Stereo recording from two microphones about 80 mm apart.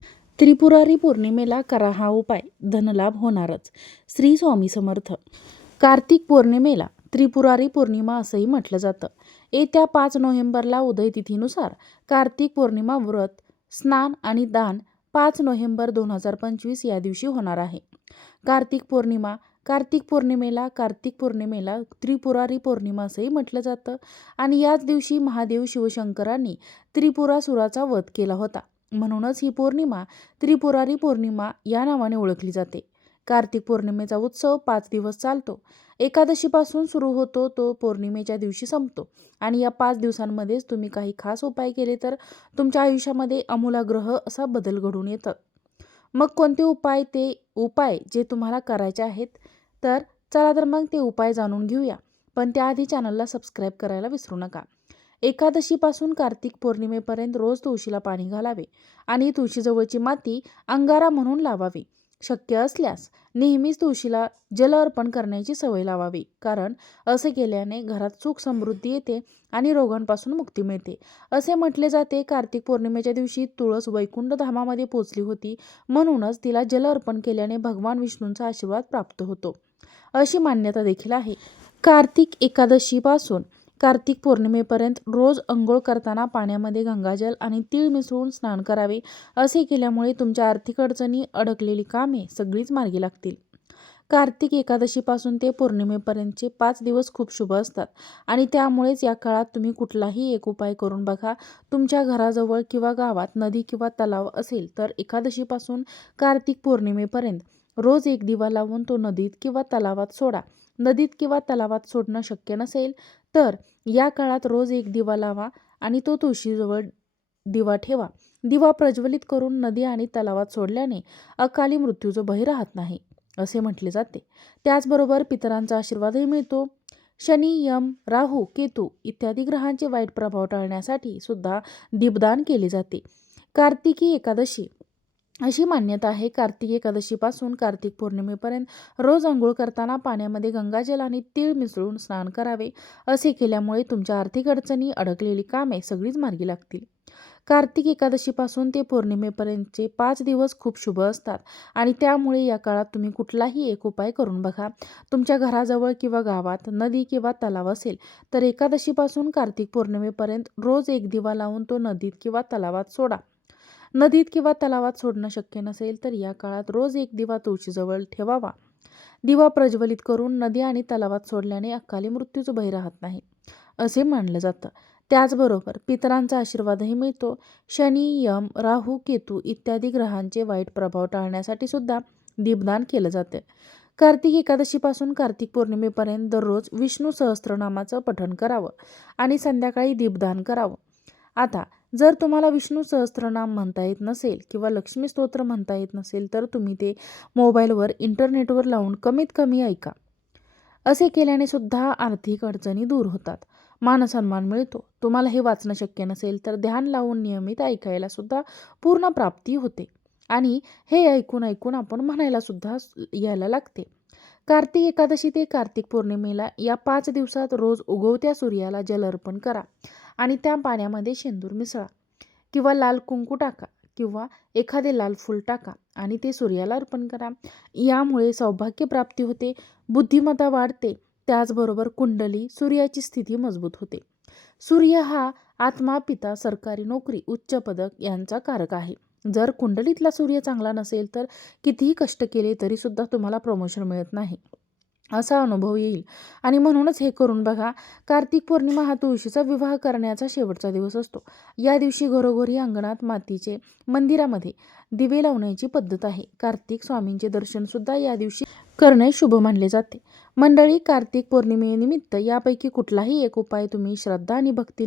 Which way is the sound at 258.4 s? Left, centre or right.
Left.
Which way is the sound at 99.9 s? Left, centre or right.
Left.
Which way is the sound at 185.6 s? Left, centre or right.
Left.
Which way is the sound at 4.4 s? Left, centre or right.
Left.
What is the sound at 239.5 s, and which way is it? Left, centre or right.
A woman's voice, left.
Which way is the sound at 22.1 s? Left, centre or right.
Left.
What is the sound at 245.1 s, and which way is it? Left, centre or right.
Speech, left.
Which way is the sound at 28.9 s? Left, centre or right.
Left.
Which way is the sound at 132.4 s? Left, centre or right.
Left.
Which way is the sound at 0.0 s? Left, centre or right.
Left.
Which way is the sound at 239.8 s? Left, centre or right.
Left.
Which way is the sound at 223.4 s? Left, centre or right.
Left.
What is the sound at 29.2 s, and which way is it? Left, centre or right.
Speech, left.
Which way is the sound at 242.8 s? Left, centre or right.
Left.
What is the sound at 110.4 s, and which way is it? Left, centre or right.
A woman's voice, left.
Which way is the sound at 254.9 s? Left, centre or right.
Left.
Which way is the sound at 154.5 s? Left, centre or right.
Left.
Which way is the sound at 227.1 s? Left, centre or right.
Left.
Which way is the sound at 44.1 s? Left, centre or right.
Left.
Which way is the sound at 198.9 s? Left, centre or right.
Left.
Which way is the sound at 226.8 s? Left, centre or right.
Left.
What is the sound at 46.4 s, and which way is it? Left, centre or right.
A woman's voice, left.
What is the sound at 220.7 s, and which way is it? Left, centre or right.
A woman's voice, left.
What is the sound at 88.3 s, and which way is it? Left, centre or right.
Speech, left.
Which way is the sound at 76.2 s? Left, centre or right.
Left.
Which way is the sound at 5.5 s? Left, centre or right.
Left.